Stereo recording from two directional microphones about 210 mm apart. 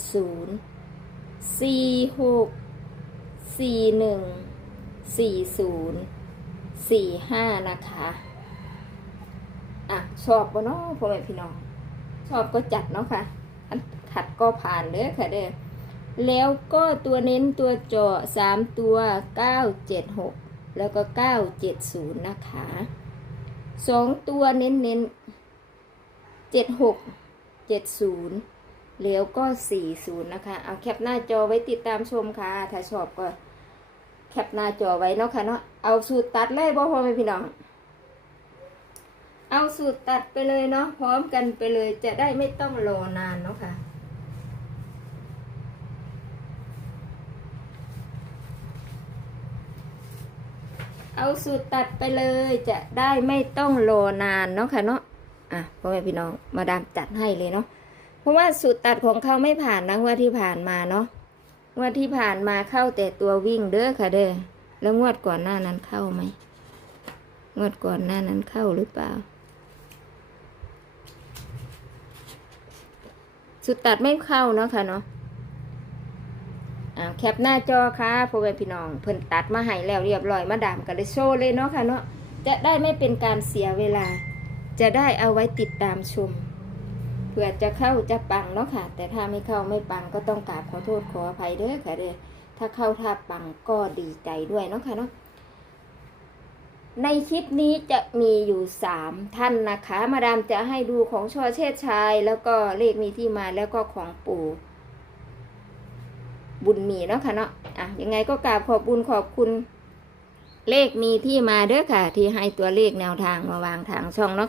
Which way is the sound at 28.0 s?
20° left (ahead or behind).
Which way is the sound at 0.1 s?
25° left (ahead or behind).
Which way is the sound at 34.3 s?
15° right (ahead or behind).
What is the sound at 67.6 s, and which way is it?
A woman's voice, 35° right (ahead or behind).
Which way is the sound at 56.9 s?
15° left (ahead or behind).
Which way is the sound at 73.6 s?
20° right (ahead or behind).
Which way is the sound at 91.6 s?
20° left (ahead or behind).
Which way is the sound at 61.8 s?
5° left (ahead or behind).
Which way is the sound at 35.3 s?
10° left (ahead or behind).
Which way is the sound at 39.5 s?
35° left (ahead or behind).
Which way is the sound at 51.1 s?
40° left (ahead or behind).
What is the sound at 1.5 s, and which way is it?
A woman's voice, 25° left (ahead or behind).